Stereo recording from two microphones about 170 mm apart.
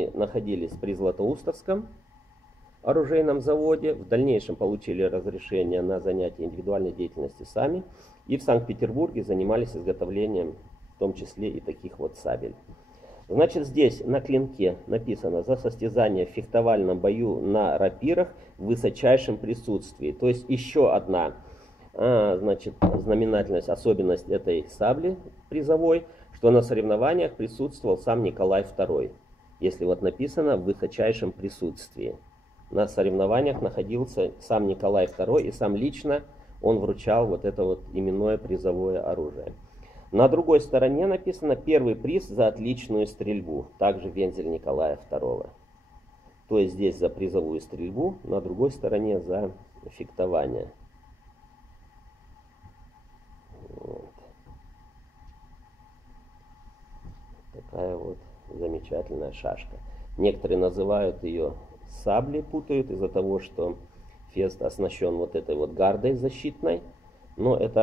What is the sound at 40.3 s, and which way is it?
Speech, 50° right (ahead or behind).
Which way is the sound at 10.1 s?
50° right (ahead or behind).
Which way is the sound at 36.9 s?
45° right (ahead or behind).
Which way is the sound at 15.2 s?
5° right (ahead or behind).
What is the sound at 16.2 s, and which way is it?
Speech, 50° right (ahead or behind).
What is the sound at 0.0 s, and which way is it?
Speech, 50° right (ahead or behind).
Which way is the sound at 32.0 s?
45° right (ahead or behind).